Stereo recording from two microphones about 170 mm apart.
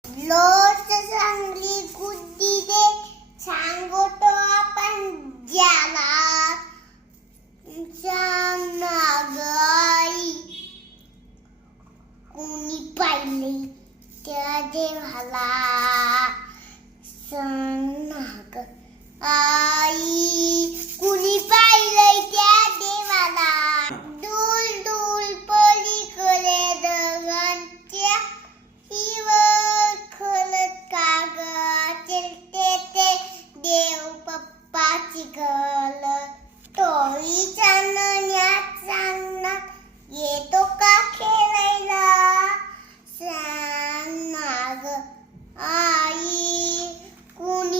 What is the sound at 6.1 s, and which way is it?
Babbling, 20° right (ahead or behind).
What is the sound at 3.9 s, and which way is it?
Child singing, 10° left (ahead or behind).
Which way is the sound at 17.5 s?
10° left (ahead or behind).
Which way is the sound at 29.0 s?
10° left (ahead or behind).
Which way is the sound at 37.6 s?
10° left (ahead or behind).